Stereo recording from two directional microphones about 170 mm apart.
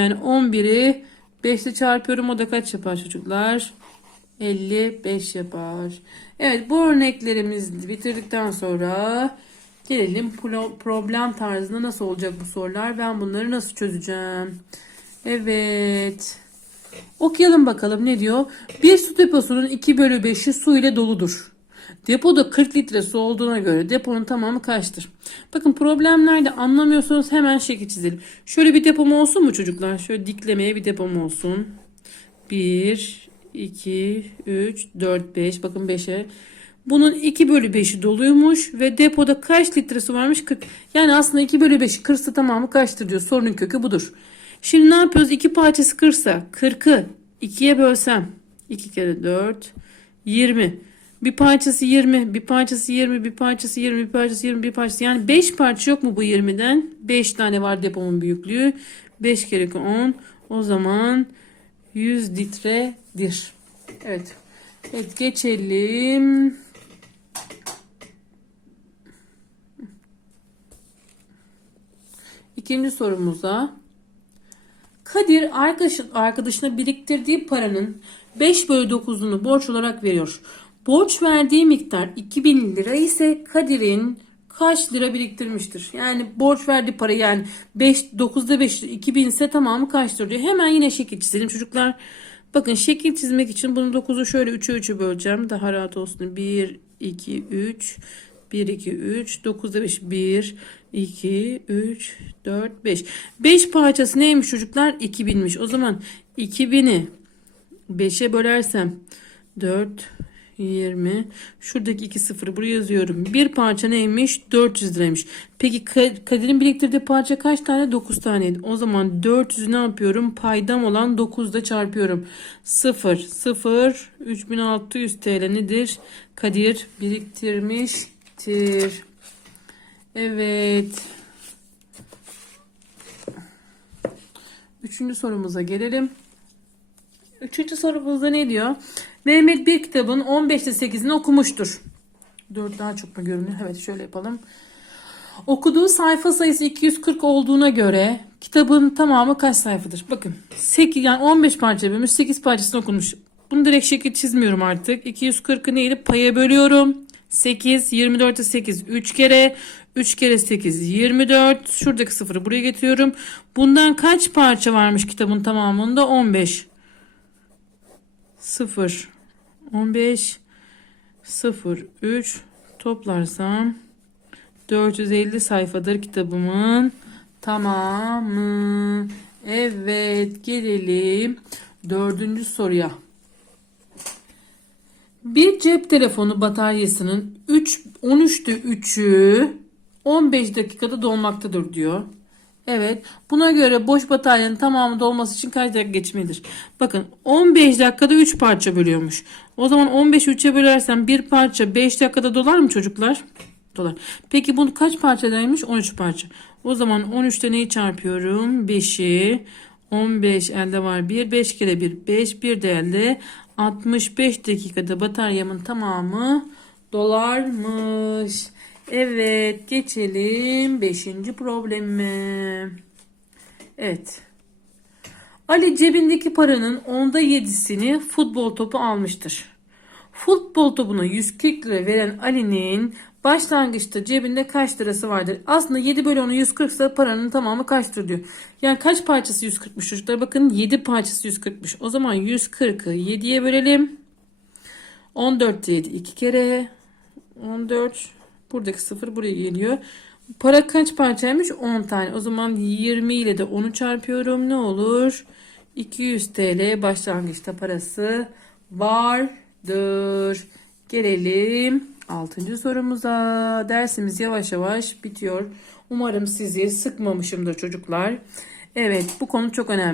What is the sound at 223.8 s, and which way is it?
Speech, 15° left (ahead or behind).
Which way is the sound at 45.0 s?
45° left (ahead or behind).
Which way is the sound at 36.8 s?
45° left (ahead or behind).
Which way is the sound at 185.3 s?
20° left (ahead or behind).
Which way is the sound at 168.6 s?
45° left (ahead or behind).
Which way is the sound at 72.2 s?
20° left (ahead or behind).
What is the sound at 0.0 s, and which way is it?
A woman's voice, 35° left (ahead or behind).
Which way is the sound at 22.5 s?
25° left (ahead or behind).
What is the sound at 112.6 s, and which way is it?
Speech, 50° left (ahead or behind).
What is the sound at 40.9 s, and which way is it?
A woman's voice, 30° left (ahead or behind).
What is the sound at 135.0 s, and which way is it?
Speech, 20° left (ahead or behind).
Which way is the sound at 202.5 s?
45° left (ahead or behind).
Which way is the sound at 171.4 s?
45° left (ahead or behind).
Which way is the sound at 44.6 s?
45° left (ahead or behind).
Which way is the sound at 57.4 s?
35° left (ahead or behind).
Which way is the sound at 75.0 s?
20° left (ahead or behind).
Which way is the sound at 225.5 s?
15° left (ahead or behind).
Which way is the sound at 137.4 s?
25° left (ahead or behind).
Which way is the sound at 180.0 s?
25° left (ahead or behind).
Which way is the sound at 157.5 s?
45° left (ahead or behind).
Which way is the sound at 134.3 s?
30° left (ahead or behind).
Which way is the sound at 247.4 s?
30° left (ahead or behind).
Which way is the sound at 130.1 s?
25° left (ahead or behind).